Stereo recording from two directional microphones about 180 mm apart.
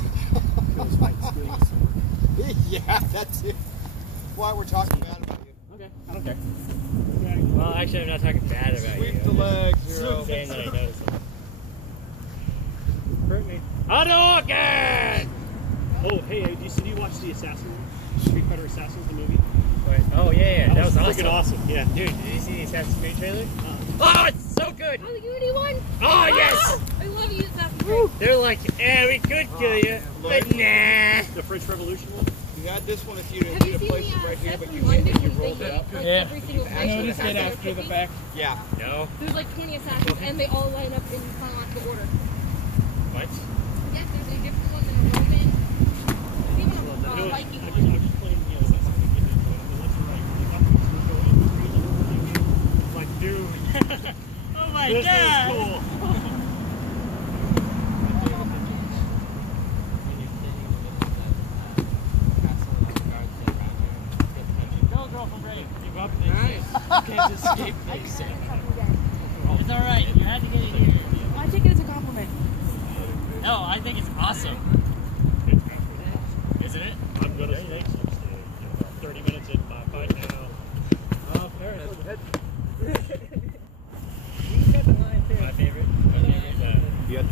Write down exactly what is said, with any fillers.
Yeah, that's it. Why we're talking bad about you. Okay, I don't care. Okay. Well, actually, I'm not talking bad about Sweep you. Sweep the legs, Zero. Saying that I know something. Hurt me. Hadouken! Oh, hey, did you, did you watch the Assassin? Street Fighter Assassins, the movie? Wait, oh, yeah, yeah, that, that was, was freaking awesome. awesome. Yeah. Dude, did you see the Assassin's Creed trailer? Uh, oh, it's so good! Oh, the Unity one? Oh, yes! Oh, I love you, Assassin's Creed. They're like, eh, we could oh, kill you, but nah. The French Revolution one? You had this one if you didn't need a place it right here, but you hit it, you rolled it up. Yeah, I noticed it after the fact. Yeah. No. There's like twenty assassins, and they all line up in chronological order. What? Yes, there's a different one than a Roman. There's even a uh, Viking one. I was just playing the Assassin's Creed game, but let's right. They got me to go in the green and everything. I'm like, dude. Oh my this god. This is cool. You can't escape this. It's alright, you had to get it here. I take it as a compliment. No, I think it's awesome. Isn't it? I'm gonna stay thirty minutes in my fight now. Oh, fair enough. You can get the line too. My favorite. My favorite.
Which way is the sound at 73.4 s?
30° left (ahead or behind).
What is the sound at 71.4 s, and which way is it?
Speech, 45° left (ahead or behind).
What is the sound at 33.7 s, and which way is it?
Speech, 50° left (ahead or behind).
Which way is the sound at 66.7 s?
25° left (ahead or behind).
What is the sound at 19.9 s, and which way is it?
Speech, 55° left (ahead or behind).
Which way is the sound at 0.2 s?
40° left (ahead or behind).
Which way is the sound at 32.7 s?
40° left (ahead or behind).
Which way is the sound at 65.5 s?
40° left (ahead or behind).